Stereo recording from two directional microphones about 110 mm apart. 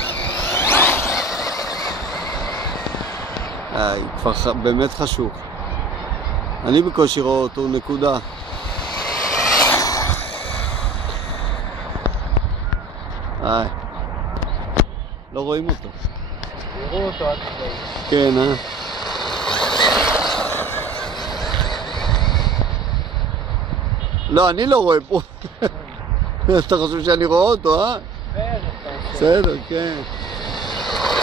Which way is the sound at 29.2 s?
40° right (ahead or behind).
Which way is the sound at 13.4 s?
50° right (ahead or behind).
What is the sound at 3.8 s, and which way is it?
Speech, 30° right (ahead or behind).